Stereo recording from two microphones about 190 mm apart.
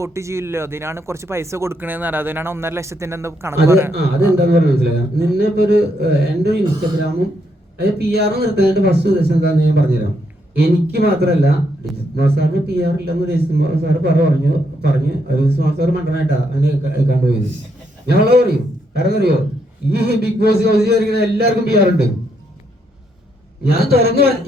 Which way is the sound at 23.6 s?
55° right (ahead or behind).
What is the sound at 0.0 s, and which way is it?
Speech, 15° right (ahead or behind).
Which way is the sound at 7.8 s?
60° right (ahead or behind).